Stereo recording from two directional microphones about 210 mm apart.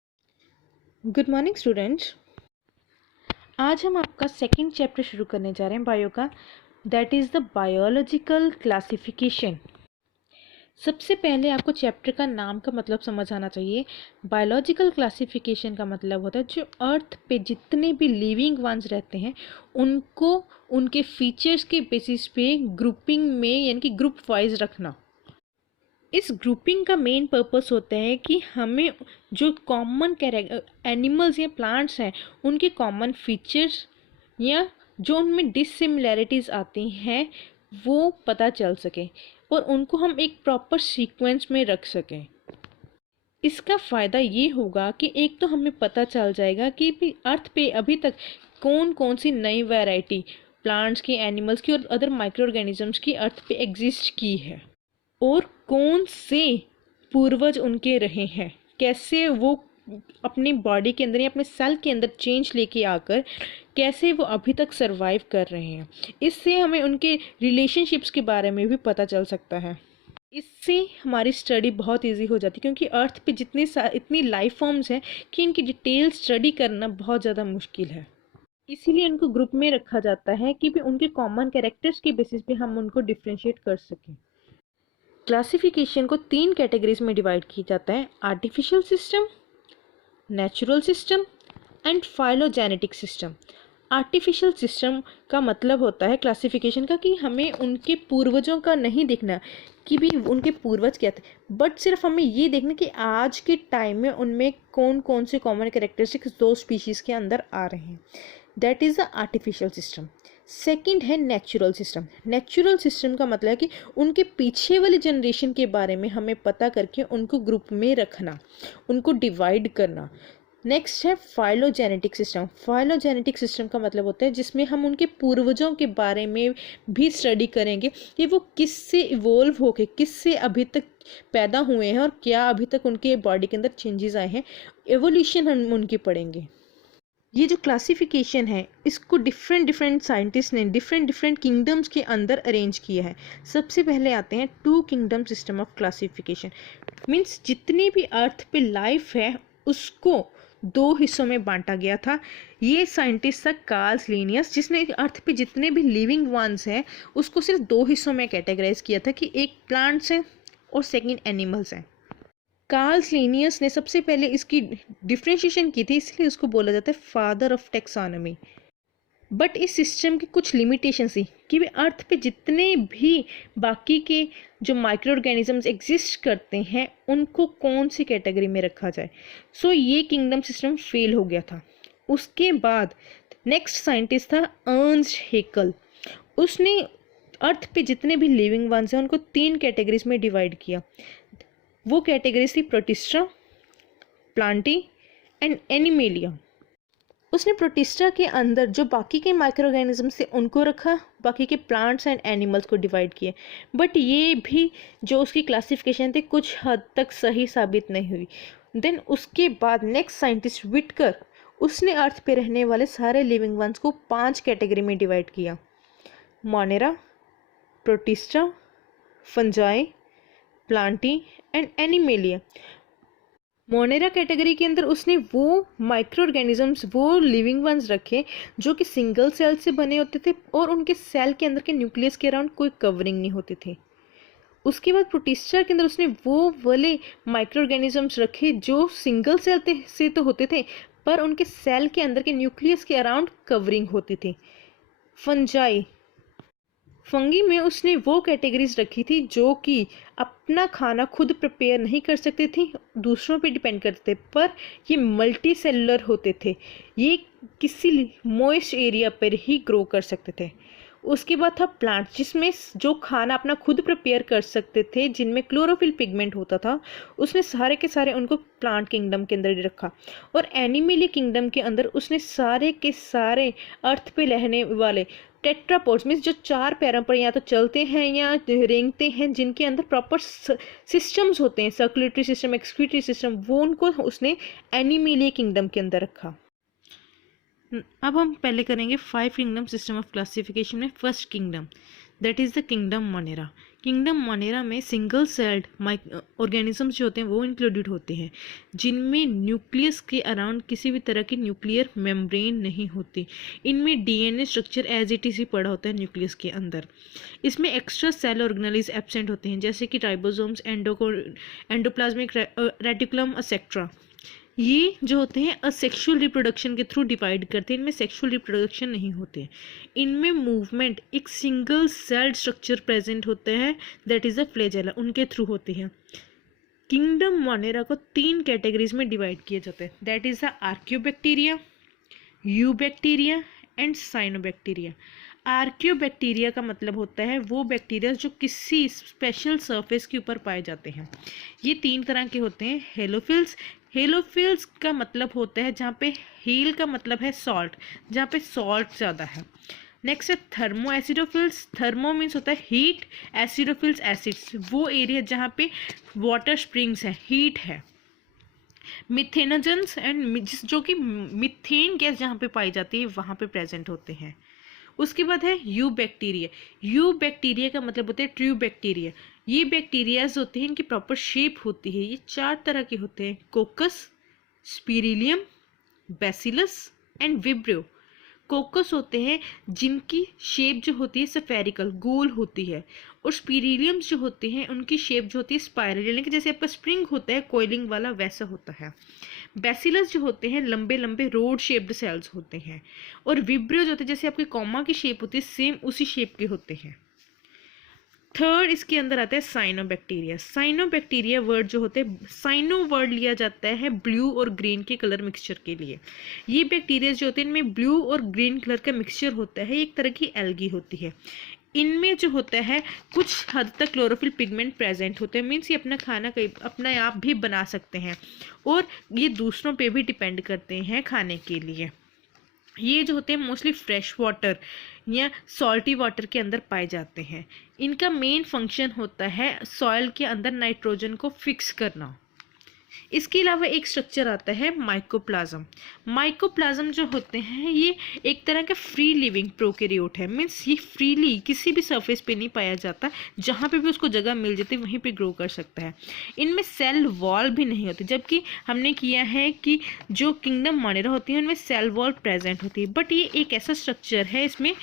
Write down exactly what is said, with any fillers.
Good morning students. आज हम आपका सेकंड चैप्टर शुरू करने जा रहे हैं बायो का, that is the biological classification. सबसे पहले आपको चैप्टर का नाम का मतलब समझ आना चाहिए। बायोलॉजिकल क्लासिफिकेशन का मतलब होता है जो अर्थ पे जितने भी लिविंग वंस रहते हैं उनको उनके फीचर्स के बेसिस पे ग्रुपिंग में यानी कि ग्रुप वाइज रखना। इस ग्रुपिंग का मेन पर्पस होता है कि हमें जो कॉमन एनिमल्स या प्लांट्स हैं उनके कॉमन फीचर्स या जो उनमें डिसिमिलैरिटीज़ आती हैं वो पता चल सके और उनको हम एक प्रॉपर सीक्वेंस में रख सकें। इसका फ़ायदा ये होगा कि एक तो हमें पता चल जाएगा कि भी अर्थ पे अभी तक कौन कौन सी नई वैरायटी प्लांट्स की, एनिमल्स की और अदर माइक्रो ऑर्गेनिजम्स की अर्थ पे एग्जिस्ट की है और कौन से पूर्वज उनके रहे हैं, कैसे वो अपनी बॉडी के अंदर या अपने सेल के अंदर चेंज लेके आकर कैसे वो अभी तक सरवाइव कर रहे हैं। इससे हमें उनके रिलेशनशिप्स के बारे में भी पता चल सकता है। इससे हमारी स्टडी बहुत इजी हो जाती है क्योंकि अर्थ पे जितनी इतनी लाइफ फॉर्म्स हैं कि इनकी डिटेल स्टडी करना बहुत ज़्यादा मुश्किल है। इसीलिए उनको ग्रुप में रखा जाता है कि भी उनके कॉमन कैरेक्टर्स के बेसिस पे हम उनको डिफ्रेंशिएट कर सकें। क्लासिफिकेशन को तीन कैटेगरीज में डिवाइड किया जाता है: artificial system, natural system and phylogenetic system. Artificial system का मतलब होता है क्लासिफिकेशन का कि हमें उनके पूर्वजों का नहीं देखना कि भी उनके पूर्वज क्या थे, बट सिर्फ हमें ये देखना कि आज के टाइम में उनमें कौन कौन से कॉमन कैरेक्टरिस्टिक्स दो स्पीशीज़ के अंदर आ रहे हैं। That is the artificial system. Second है नेचुरल सिस्टम। नेचुरल सिस्टम का मतलब है कि उनके पीछे वाली जनरेशन के बारे में हमें पता करके उनको ग्रुप में रखना, उनको डिवाइड करना। नेक्स्ट है फाइलोजेनेटिक सिस्टम। फाइलोजेनेटिक सिस्टम का मतलब होता है जिसमें हम उनके पूर्वजों के बारे में भी स्टडी करेंगे कि वो किससे इवोल्व होके किससे अभी तक पैदा हुए हैं और क्या अभी तक उनके बॉडी के अंदर चेंजेस आए हैं, एवोल्यूशन हम उनकी पढ़ेंगे। ये जो क्लासिफिकेशन है इसको डिफरेंट डिफरेंट साइंटिस्ट ने डिफरेंट डिफरेंट किंगडम्स के अंदर अरेंज किया है। सबसे पहले आते हैं to kingdom system of classification. Means जितनी भी अर्थ पे लाइफ है उसको दो हिस्सों में बांटा गया था। ये साइंटिस्ट था कार्ल लिनियस जिसने अर्थ पे जितने भी लिविंग वंस हैं उसको सिर्फ दो हिस्सों में कैटेगराइज किया था कि एक प्लांट्स हैं और सेकेंड एनिमल्स हैं। कार्ल लिनियस ने सबसे पहले इसकी डिफ्रेंशिएशन की थी, इसलिए उसको बोला जाता है फादर ऑफ टैक्सोनॉमी। बट इस सिस्टम की कुछ लिमिटेशंस थी कि वे अर्थ पे जितने भी बाकी के जो माइक्रो ऑर्गेनिजम्स एग्जिस्ट करते हैं उनको कौन सी कैटेगरी में रखा जाए। सो so, ये किंगडम सिस्टम फेल हो गया था। उसके बाद नेक्स्ट साइंटिस्ट था अर्नस्ट हेकल। उसने अर्थ पे जितने भी लिविंग वंस हैं उनको तीन कैटेगरीज में डिवाइड किया। वो कैटेगरीज थी प्रोटिस्टा, प्लांटी एंड एनिमेलिया। उसने प्रोटिस्टा के अंदर जो बाकी के माइक्रो ऑर्गेनिजम्स थे उनको रखा, बाकी के प्लांट्स एंड एनिमल्स को डिवाइड किए। बट ये भी जो उसकी क्लासिफिकेशन थी कुछ हद तक सही साबित नहीं हुई। देन उसके बाद नेक्स्ट साइंटिस्ट विटकर, उसने अर्थ पे रहने वाले सारे लिविंग वंस को पांच कैटेगरी में डिवाइड किया: Monera, protista, fungi, Plantae and animalia. Monera category के अंदर उसने वो माइक्रो ऑर्गेनिजम्स, वो लिविंग वंस रखे जो कि सिंगल सेल से बने होते थे और उनके सेल के अंदर के न्यूक्लियस के अराउंड कोई कवरिंग नहीं होती थी। उसके बाद प्रोटिस्टा के अंदर उसने वो वाले माइक्रो ऑर्गेनिजम्स रखे जो सिंगल सेल से तो होते थे पर उनके सेल के अंदर के न्यूक्लियस के अराउंड कवरिंग होती थी। फंजाई फंगी में उसने वो कैटेगरीज रखी थी जो कि अपना खाना खुद प्रिपेयर नहीं कर सकते थे, दूसरों पे डिपेंड करते थे, पर ये मल्टी सेलुलर होते थे, ये किसी मॉइस्ट एरिया पर ही ग्रो कर सकते थे। उसके बाद था प्लांट्स, जिसमें जो खाना अपना खुद प्रिपेयर कर सकते थे, जिनमें क्लोरोफिल पिगमेंट होता था, उसने सारे के सारे उनको प्लांट किंगडम के अंदर रखा। और एनिमल किंगडम के अंदर उसने सारे के सारे अर्थ पे रहने वाले टेट्रापोड्स मीन्स जो चार पैरों पर या तो चलते हैं या रेंगते हैं, जिनके अंदर प्रॉपर सिस्टम्स होते हैं, सर्कुलेटरी सिस्टम, एक्सक्रीटरी सिस्टम, वो उनको उसने एनिमल किंगडम के अंदर रखा। अब हम पहले करेंगे five kingdom system of classification में first kingdom, that is the kingdom Monera. Kingdom Monera में सिंगल सेल्ड ऑर्गेनिजम्स जो होते हैं वो इंक्लूडेड होते हैं, जिनमें न्यूक्लियस के अराउंड किसी भी तरह की न्यूक्लियर मेम्ब्रेन नहीं होती। इनमें DNA structure as it is he पड़ा होता है न्यूक्लियस के अंदर। इसमें एक्स्ट्रा सेल ऑर्गेनेल्स एब्सेंट होते हैं, जैसे कि ribosomes, endo endoplasmic reticulum etcetera. ये जो होते हैं असेक्सुअल रिप्रोडक्शन के थ्रू डिवाइड करते हैं, इनमें सेक्सुअल रिप्रोडक्शन नहीं होते। इनमें मूवमेंट एक सिंगल सेल्ड स्ट्रक्चर प्रेजेंट होता है, दैट इज़ अ फ्लैजेला, उनके थ्रू होती है। किंगडम मोनेरा को तीन कैटेगरीज में डिवाइड किया जाता है, that is the आर्कियोबैक्टीरिया, eubacteria and cyanobacteria. आर्कियोबैक्टीरिया का मतलब होता है वो बैक्टीरिया जो किसी स्पेशल सरफेस के ऊपर पाए जाते हैं। ये तीन तरह के होते हैं। हेलोफिल्स, हेलोफिल्स का मतलब होता है जहाँ पे हील का मतलब है सॉल्ट, जहाँ पे सॉल्ट ज़्यादा है। नेक्स्ट है थर्मो एसिडोफिल्स, थर्मो मीन्स होता है हीट, एसिडोफिल्स एसिड्स, वो एरिया जहाँ पे वाटर स्प्रिंग्स है, हीट है। मिथेनोजेंस एंड जो कि मिथेन गैस जहाँ पे पाई जाती है वहाँ पे प्रेजेंट होते हैं। उसके बाद है यू बैक्टीरिया। यू बैक्टीरिया का मतलब होता है ट्रू बैक्टीरिया। ये बैक्टीरियाज होते हैं, इनकी प्रॉपर शेप होती है। ये चार तरह के होते हैं, कोकस, स्पिरिलियम, बैसिलस एंड विब्रियो। कोकस होते हैं जिनकी शेप जो होती है स्फेरिकल, गोल होती है, और स्पिरिलियम्स जो होते हैं उनकी शेप जो होती है स्पाइरल, यानी कि जैसे आपका स्प्रिंग होता है कोइलिंग वाला, वैसा होता है। बैसिलस जो होते हैं लंबे लंबे रोड शेप्ड सेल्स होते हैं, और विब्रियो जो होते हैं जैसे आपके कॉमा की शेप होती है सेम उसी शेप के होते हैं। थर्ड इसके अंदर आता है साइनोबैक्टीरिया। साइनोबैक्टीरिया वर्ड जो होते हैं, साइनो वर्ड लिया जाता है ब्लू और ग्रीन के कलर मिक्सचर के लिए। ये बैक्टीरिया जो होते हैं इनमें ब्लू और ग्रीन कलर का मिक्सचर होता है, एक तरह की एल्गी होती है। इनमें जो होता है कुछ हद तक क्लोरोफिल पिगमेंट प्रेजेंट होते हैं, मीन्स ये अपना खाना कहीं अपना आप भी बना सकते हैं, और ये दूसरों पे भी डिपेंड करते हैं खाने के लिए। ये जो होते हैं मोस्टली फ्रेश वाटर या सॉल्टी वाटर के अंदर पाए जाते हैं। इनका मेन फंक्शन होता है सॉइल के अंदर नाइट्रोजन को फिक्स करना। इसके अलावा एक स्ट्रक्चर आता है माइकोप्लाज्म। माइकोप्लाज्म जो होते हैं ये एक तरह का फ्री लिविंग प्रोकैरियोट है, मीन्स ये फ्रीली किसी भी सरफेस पे नहीं पाया जाता, जहाँ पे भी उसको जगह मिल जाती है वहीं पे ग्रो कर सकता है। इनमें सेल वॉल भी नहीं होती, जबकि हमने किया है कि जो किंगडम मोनेरा होती है उनमें सेल वॉल प्रेजेंट होती है, बट ये एक ऐसा स्ट्रक्चर है इसमें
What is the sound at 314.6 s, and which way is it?
A woman's voice, 15° left (ahead or behind).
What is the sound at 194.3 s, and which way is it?
A woman's voice, 25° left (ahead or behind).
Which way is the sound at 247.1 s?
10° left (ahead or behind).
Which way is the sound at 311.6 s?
20° left (ahead or behind).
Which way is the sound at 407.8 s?
40° left (ahead or behind).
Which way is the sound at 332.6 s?
30° left (ahead or behind).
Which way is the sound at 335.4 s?
25° left (ahead or behind).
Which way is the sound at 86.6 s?
15° left (ahead or behind).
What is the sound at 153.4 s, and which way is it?
A woman's voice, 20° left (ahead or behind).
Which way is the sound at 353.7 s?
20° left (ahead or behind).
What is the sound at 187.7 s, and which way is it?
Speech, 55° left (ahead or behind).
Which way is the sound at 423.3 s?
25° left (ahead or behind).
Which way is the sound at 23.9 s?
20° left (ahead or behind).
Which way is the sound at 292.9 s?
35° left (ahead or behind).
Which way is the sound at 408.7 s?
25° left (ahead or behind).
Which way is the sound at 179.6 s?
55° left (ahead or behind).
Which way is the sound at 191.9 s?
20° left (ahead or behind).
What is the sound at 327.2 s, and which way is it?
A woman's voice, 25° left (ahead or behind).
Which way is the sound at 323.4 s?
20° left (ahead or behind).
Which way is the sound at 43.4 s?
20° left (ahead or behind).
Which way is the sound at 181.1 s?
35° left (ahead or behind).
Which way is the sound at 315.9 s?
20° left (ahead or behind).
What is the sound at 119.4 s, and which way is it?
A woman's voice, 20° left (ahead or behind).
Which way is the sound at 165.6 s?
65° left (ahead or behind).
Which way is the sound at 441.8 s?
25° left (ahead or behind).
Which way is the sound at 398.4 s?
20° left (ahead or behind).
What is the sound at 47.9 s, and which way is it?
A woman's voice, 20° left (ahead or behind).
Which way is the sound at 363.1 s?
40° left (ahead or behind).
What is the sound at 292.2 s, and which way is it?
Speech, 25° left (ahead or behind).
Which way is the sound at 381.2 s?
25° left (ahead or behind).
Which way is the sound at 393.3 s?
25° left (ahead or behind).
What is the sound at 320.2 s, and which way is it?
A woman's voice, 20° left (ahead or behind).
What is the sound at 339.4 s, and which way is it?
Speech, 30° left (ahead or behind).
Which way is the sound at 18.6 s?
20° left (ahead or behind).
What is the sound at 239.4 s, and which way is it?
A woman's voice, 15° left (ahead or behind).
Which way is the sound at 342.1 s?
30° left (ahead or behind).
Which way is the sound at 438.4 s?
20° left (ahead or behind).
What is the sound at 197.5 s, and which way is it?
A woman's voice, 25° left (ahead or behind).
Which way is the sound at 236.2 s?
25° left (ahead or behind).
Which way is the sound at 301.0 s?
20° left (ahead or behind).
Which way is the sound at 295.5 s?
20° left (ahead or behind).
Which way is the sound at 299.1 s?
15° left (ahead or behind).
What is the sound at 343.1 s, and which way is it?
Speech, 30° left (ahead or behind).